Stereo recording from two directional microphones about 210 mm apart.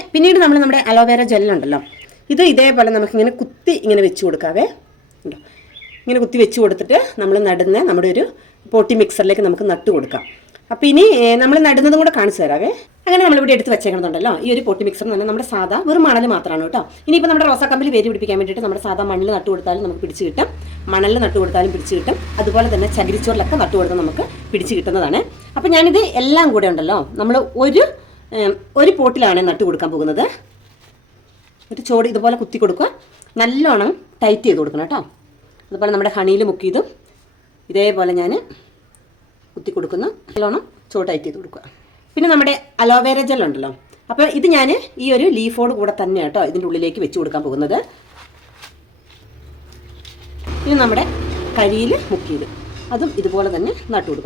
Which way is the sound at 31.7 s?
30° left (ahead or behind).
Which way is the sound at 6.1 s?
35° left (ahead or behind).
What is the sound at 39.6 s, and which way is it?
Speech, 25° left (ahead or behind).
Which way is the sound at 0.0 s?
45° left (ahead or behind).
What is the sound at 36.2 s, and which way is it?
Speech, 25° left (ahead or behind).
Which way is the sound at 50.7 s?
25° left (ahead or behind).